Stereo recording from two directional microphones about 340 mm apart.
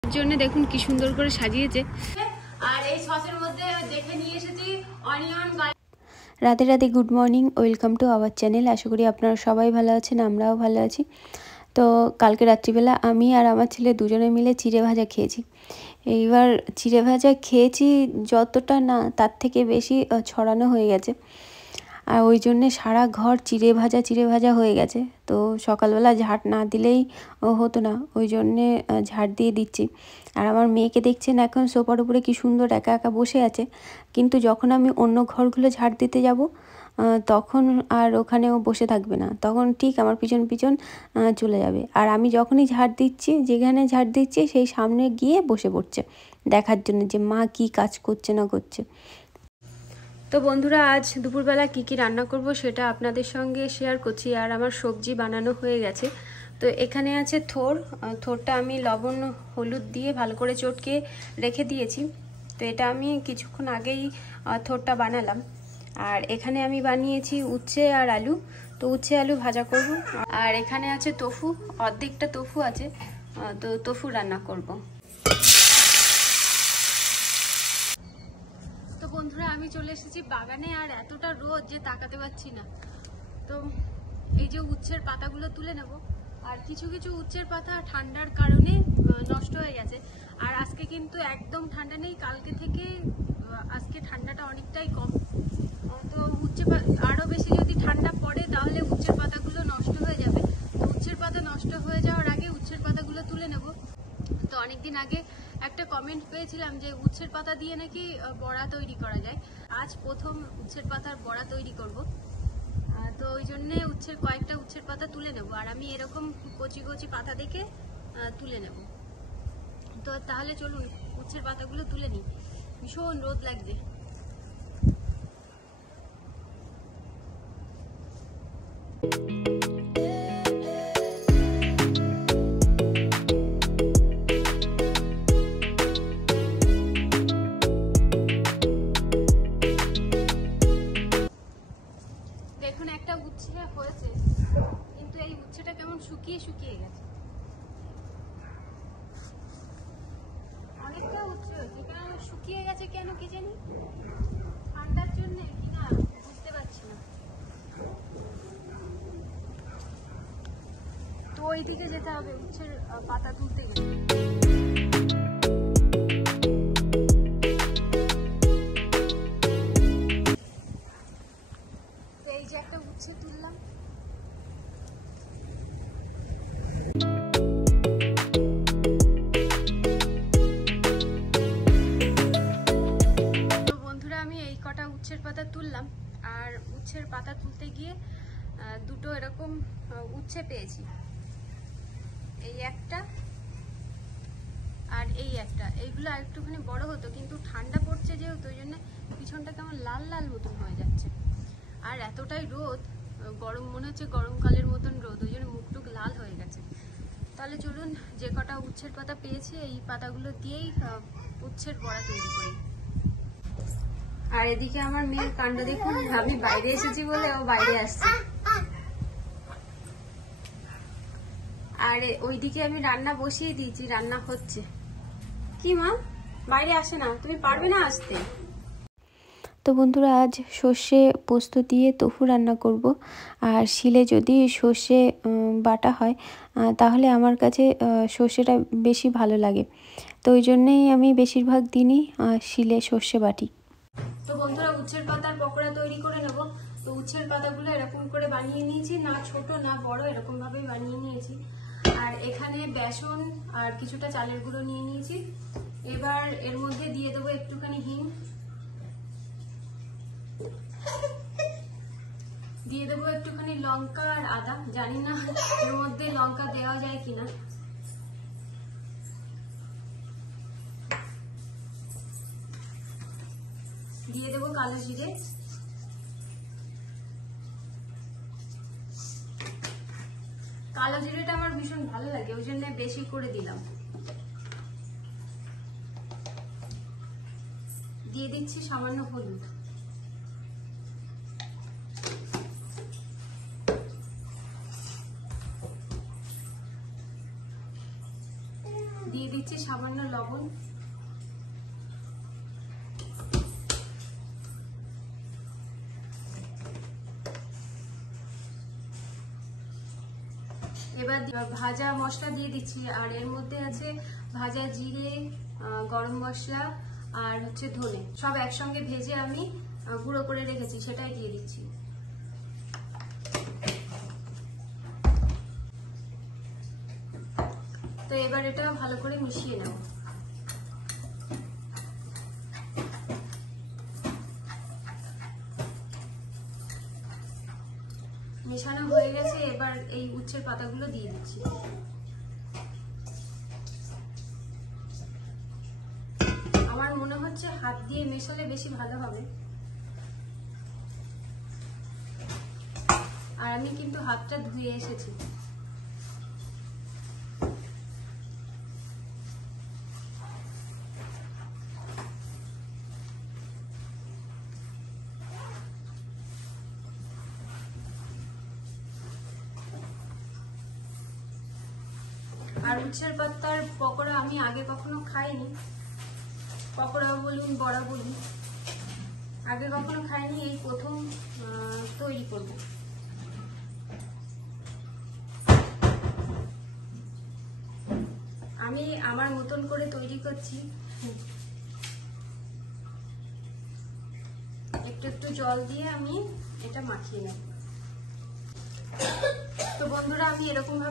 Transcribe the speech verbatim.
জন্য দেখুন কি সুন্দর করে সাজিয়েছে। আর এই সসের মধ্যে দেখে নিয়ে এসেছি onion. Radhe Radhe, good morning, welcome to our channel. আশা করি আপনারা সবাই ভালো আছেন, আমরাও ভালো আছি। তো কালকে রাত্রিবেলা আমি আর আমার ছেলে দুজনে মিলে চিড়ে ভাজা খেয়েছি। এইবার চিড়ে ভাজা খেয়েছি যতটা না তার থেকে বেশি ছড়ানো হয়ে গেছে, আর ওই জন্যে সারা ঘর চিড়ে ভাজা চিড়ে ভাজা হয়ে গেছে। তো সকালবেলা ঝাঁট না দিলেই হতো না, ওই জন্যে ঝাঁট দিয়ে দিচ্ছি। আর আমার মেয়েকে দেখছেন এখন সোফার উপরে কি সুন্দর একা একা বসে আছে, কিন্তু যখন আমি অন্য ঘরগুলো ঝাঁট দিতে যাব তখন আর ওখানেও বসে থাকবে না, তখন ঠিক আমার পিছন পিছন চলে যাবে। আর আমি যখনই ঝাঁট দিচ্ছি, যেখানে ঝাঁট দিচ্ছি সেই সামনে গিয়ে বসে পড়ছে দেখার জন্য যে মা কি কাজ করছে না করছে। তো বন্ধুরা, আজ দুপুরবেলা কি কি রান্না করব সেটা আপনাদের সঙ্গে শেয়ার করছি। আর আমার সবজি বানানো হয়ে গেছে। তো এখানে আছে থোর, থোরটা আমি লবণ হলুদ দিয়ে ভালো করে চটকে রেখে দিয়েছি। তো এটা আমি কিছুক্ষণ আগেই থোরটা বানালাম। আর এখানে আমি বানিয়েছি উচ্ছে আর আলু, তো উচ্ছে আলু ভাজা করব। আর এখানে আছে তোফু, অর্ধেকটা তোফু আছে, তো তোফু রান্না করব। তো বন্ধুরা, আমি চলে এসেছি বাগানে, আর এতটা রোদ যে তাকাতে পারছি না। তো এই যে উচ্ছের পাতাগুলো তুলে নেব। আর কিছু কিছু উচ্ছের পাতা ঠান্ডার কারণে নষ্ট হয়ে গেছে। আর আজকে কিন্তু একদম ঠান্ডা নেই, কালকে থেকে আজকে ঠান্ডাটা অনেকটাই কম। তো উচ্ছে আরও বেশি যদি ঠান্ডা পড়ে তাহলে উচ্ছের পাতাগুলো নষ্ট হয়ে যাবে। তো উচ্ছের পাতা নষ্ট হয়ে যাওয়ার আগে উচ্ছের পাতাগুলো তুলে নেব। তো অনেকদিন আগে একটা কমেন্ট পেয়েছিলাম যে উচ্ছের পাতা দিয়ে নাকি বড়া তৈরি করা যায়। আজ প্রথম উচ্ছের পাতার বড়া তৈরি করব। তো ওই জন্যে উচ্ছের কয়েকটা উচ্ছের পাতা তুলে নেব। আর আমি এরকম কচি কচি পাতা দেখে তুলে নেব। তো তাহলে চলুন উচ্ছের পাতাগুলো তুলে নিই। ভীষণ রোদ লাগছে। দেখুন একটা উচ্ছে হয়েছে, কিন্তু এই উচ্ছেটা কেমন শুকিয়ে শুকিয়ে গেছে। অনেকটা উচ্ছে হয়েছে, কেন শুকিয়ে গেছে কেন কি জানি, ঠান্ডার জন্য কিনা বুঝতে পারছি না। তো ওই দিকে যেতে হবে উচ্ছের পাতা তুলতে গেলে। এই যে একটা উচ্ছে তুললাম। তো বন্ধুরা, আমি এই কটা উচ্ছের পাতা তুললাম। আর উচ্ছের পাতা তুলতে গিয়ে দুটো এরকম উচ্ছে পেয়েছি, এই একটা আর এই একটা। এইগুলো একটুখানি বড় হতো, কিন্তু ঠান্ডা পড়ছে যেহেতু ওই জন্য পিছনটা কেমন লাল লাল মতন হয়ে যাচ্ছে। আর এতটাই রোদ, গরম মনে হচ্ছে গরমকালের মতন রোদ, ওই জন্য মুখটুক লাল হয়ে গেছে। তাহলে চলুন যে কটা উচ্ছের পাতা পেয়েছি এই পাতাগুলো দিয়েই উচ্ছের বড়া তৈরি করি। আর এদিকে আমার মেয়ের কাণ্ড দেখুন, আমি বাইরে এসেছি বলে ও বাইরে আসছে। আর ওইদিকে আমি রান্না বসিয়ে দিয়েছি, রান্না হচ্ছে। কি মা বাইরে আসে না, তুমি পারবে না আসতে? তো বন্ধুরা আজ সর্ষে পোস্ত দিয়ে তোফু রান্না করব। আর শিলে যদি সর্ষে বাটা হয় তাহলে আমার কাছে সর্ষেটা বেশি ভালো লাগে, তো ওই জন্যেই আমি বেশিরভাগ দিনই শিলে সর্ষে বাটি। তো বন্ধুরা উচ্ছের পাতার পকোড়া তৈরি করে নেব। তো উচ্ছের পাতাগুলো এরকম করে বানিয়ে নিয়েছি, না ছোট না বড়, এরকম ভাবেই বানিয়ে নিয়েছি। আর এখানে বেসন আর কিছুটা চালের গুঁড়ো নিয়ে নিয়েছি। এবার এর মধ্যে দিয়ে দেবো একটুখানি হিং, দিয়ে দেবো একটুখানি লঙ্কা আর আদা। জানি না এর মধ্যে লঙ্কা দেওয়া যায় কিনা। দিয়ে দেবো কালো জিরে, কালো জিরেটা আমার ভীষণ ভালো লাগে, ওই জন্য বেশি করে দিলাম। দিয়ে দিচ্ছি সামান্য হলুদ। দিয়ে দিচ্ছি সামান্য লবণ। এবার ভাজা মশলা দিয়ে দিচ্ছি। আর এর মধ্যে আছে ভাজা জিরে, গরম মশলা আর হচ্ছে ধনে, সব একসঙ্গে ভেজে আমি গুঁড়ো করে রেখেছি, সেটাই দিয়ে দিচ্ছি। তো এবার এটা ভালো করে মিশিয়ে নেব। মেশানো হয়ে গেছে, এবার এই উচ্ছের পাতাগুলো দিয়ে দিচ্ছি। আমার মনে হচ্ছে হাত দিয়ে মেশালে বেশি ভালো হবে, আর আমি কিন্তু হাতটা ধুয়ে এসেছি। আর উচ্ছের পাতার পকোড়া আমি আগে কখনো খাইনি, পকোড়া বলুন বড়া বলুন, আগে কখনো খাইনি, এই প্রথম তৈরি করব। আমি আমার মতন করে তৈরি করছি। একটু একটু জল দিয়ে আমি এটা মাখিয়ে নেব। তো বন্ধুরা আমি এরকম ভাবে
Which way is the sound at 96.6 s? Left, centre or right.
Centre.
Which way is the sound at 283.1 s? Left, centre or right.
Centre.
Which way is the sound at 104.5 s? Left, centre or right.
Centre.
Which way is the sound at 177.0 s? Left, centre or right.
Centre.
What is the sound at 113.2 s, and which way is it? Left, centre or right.
Speech, centre.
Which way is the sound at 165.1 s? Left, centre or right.
Centre.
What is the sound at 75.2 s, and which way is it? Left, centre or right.
Frying, centre.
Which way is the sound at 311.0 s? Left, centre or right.
Centre.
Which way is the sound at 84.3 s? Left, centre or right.
Centre.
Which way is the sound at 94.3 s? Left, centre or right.
Centre.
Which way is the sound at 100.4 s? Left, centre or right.
Centre.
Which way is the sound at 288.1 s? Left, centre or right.
Centre.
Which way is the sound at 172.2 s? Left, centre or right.
Centre.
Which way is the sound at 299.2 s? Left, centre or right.
Centre.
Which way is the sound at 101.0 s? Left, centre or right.
Centre.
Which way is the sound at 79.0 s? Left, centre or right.
Centre.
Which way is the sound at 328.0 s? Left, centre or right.
Centre.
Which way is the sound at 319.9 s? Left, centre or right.
Centre.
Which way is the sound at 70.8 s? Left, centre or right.
Centre.